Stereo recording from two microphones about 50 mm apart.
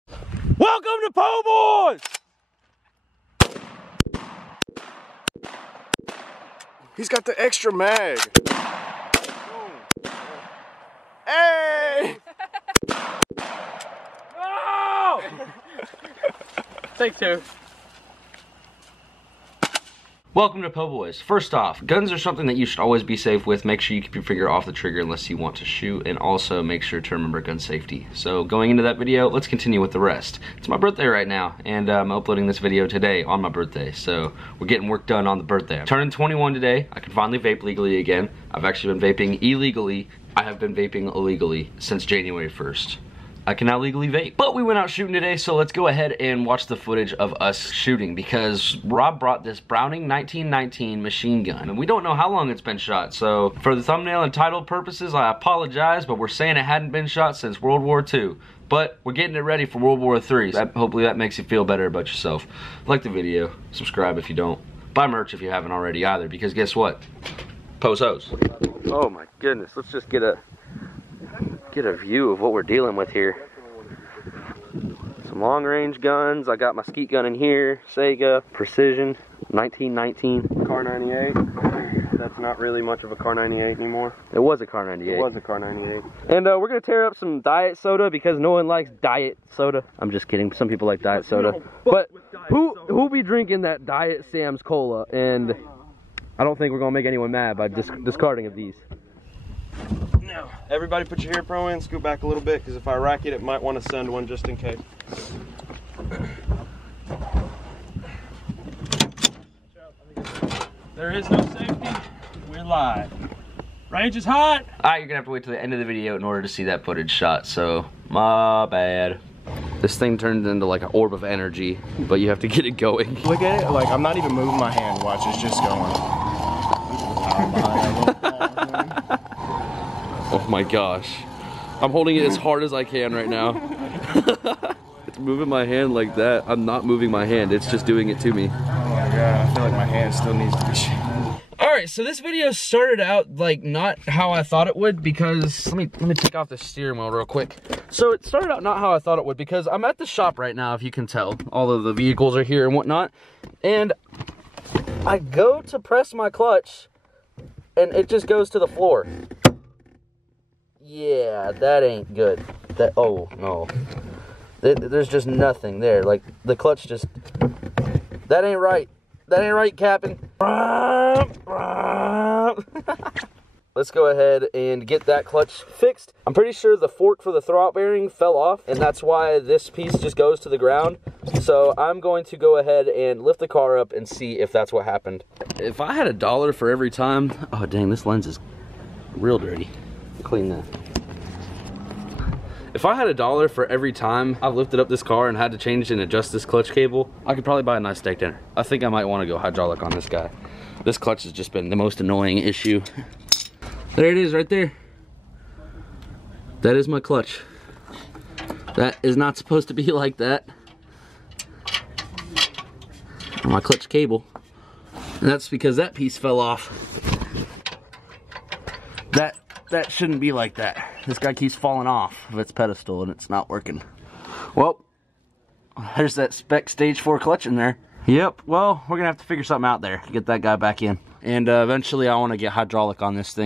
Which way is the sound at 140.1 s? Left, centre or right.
Centre.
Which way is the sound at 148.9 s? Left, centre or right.
Centre.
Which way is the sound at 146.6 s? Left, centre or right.
Centre.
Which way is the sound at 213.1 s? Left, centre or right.
Centre.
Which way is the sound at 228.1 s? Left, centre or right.
Centre.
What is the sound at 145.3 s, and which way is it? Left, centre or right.
Speech, centre.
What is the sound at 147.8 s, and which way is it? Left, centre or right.
Speech, centre.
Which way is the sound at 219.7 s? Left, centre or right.
Left.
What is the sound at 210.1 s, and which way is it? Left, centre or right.
Speech, centre.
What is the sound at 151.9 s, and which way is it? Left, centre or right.
Speech, centre.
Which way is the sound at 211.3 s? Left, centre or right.
Centre.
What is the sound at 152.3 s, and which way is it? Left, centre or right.
Speech, right.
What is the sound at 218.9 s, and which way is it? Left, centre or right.
Mechanisms, centre.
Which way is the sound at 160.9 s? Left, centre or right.
Centre.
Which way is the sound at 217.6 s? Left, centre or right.
Centre.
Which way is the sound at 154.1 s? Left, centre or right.
Right.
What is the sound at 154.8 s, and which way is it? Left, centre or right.
Speech, centre.